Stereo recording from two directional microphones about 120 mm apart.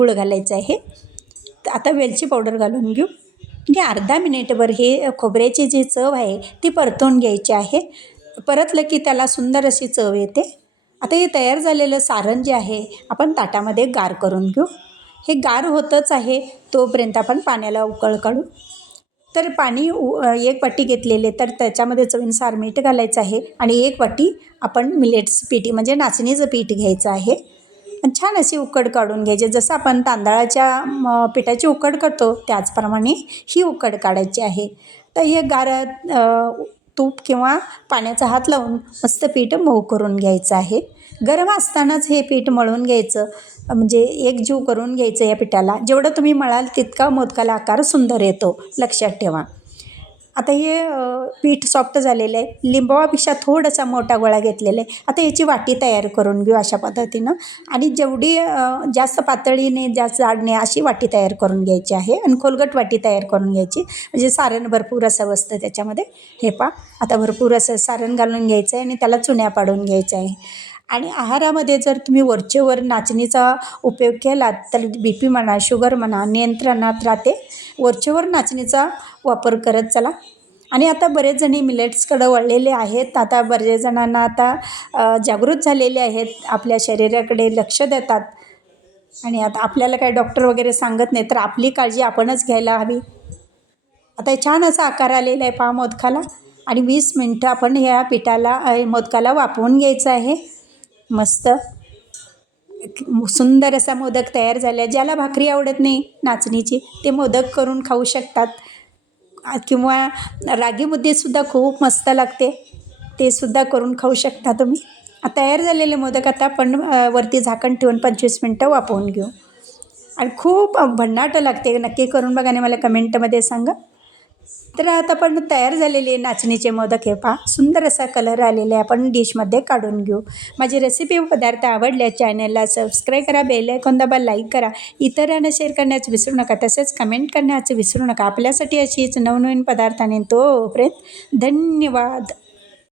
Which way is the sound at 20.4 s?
35° right (ahead or behind).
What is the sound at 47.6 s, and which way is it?
A woman's voice, 25° right (ahead or behind).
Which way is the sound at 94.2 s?
35° right (ahead or behind).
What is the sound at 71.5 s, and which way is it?
A woman's voice, 30° right (ahead or behind).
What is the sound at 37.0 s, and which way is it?
A woman's voice, 30° right (ahead or behind).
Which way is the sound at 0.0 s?
45° right (ahead or behind).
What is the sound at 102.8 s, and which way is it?
A woman's voice, 30° right (ahead or behind).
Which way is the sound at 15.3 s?
40° right (ahead or behind).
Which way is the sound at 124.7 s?
35° right (ahead or behind).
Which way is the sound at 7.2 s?
45° right (ahead or behind).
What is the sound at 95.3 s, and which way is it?
A woman's voice, 35° right (ahead or behind).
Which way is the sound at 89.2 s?
35° right (ahead or behind).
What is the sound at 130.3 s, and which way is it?
A woman's voice, 40° right (ahead or behind).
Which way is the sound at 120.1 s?
30° right (ahead or behind).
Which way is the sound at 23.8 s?
30° right (ahead or behind).